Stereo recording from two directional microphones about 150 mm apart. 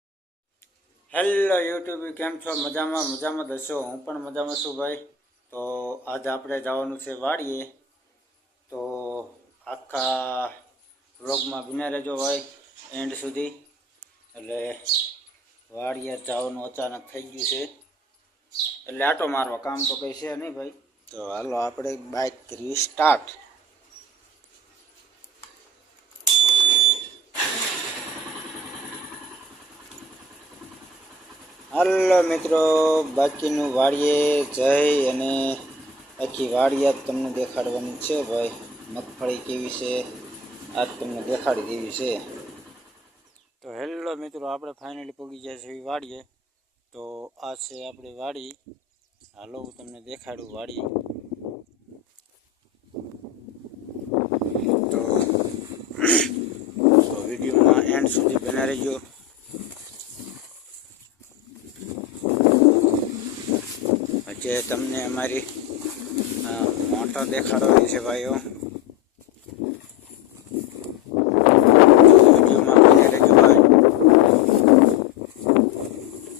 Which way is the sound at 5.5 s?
15° left (ahead or behind).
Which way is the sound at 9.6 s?
5° left (ahead or behind).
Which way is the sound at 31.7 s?
5° left (ahead or behind).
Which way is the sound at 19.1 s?
15° left (ahead or behind).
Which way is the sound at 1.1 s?
10° left (ahead or behind).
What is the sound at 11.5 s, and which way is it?
Speech, 5° left (ahead or behind).